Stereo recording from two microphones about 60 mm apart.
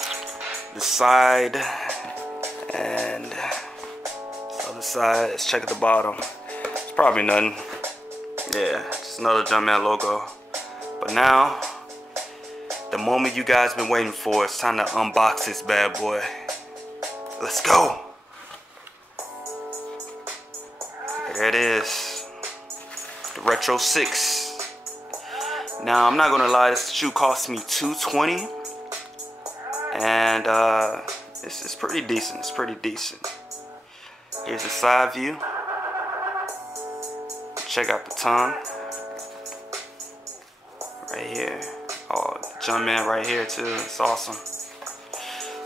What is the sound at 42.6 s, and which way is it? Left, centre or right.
Speech, centre.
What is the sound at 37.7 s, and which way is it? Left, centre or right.
Speech, centre.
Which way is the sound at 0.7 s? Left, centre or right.
Centre.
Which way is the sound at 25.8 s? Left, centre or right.
Centre.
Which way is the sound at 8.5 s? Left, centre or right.
Centre.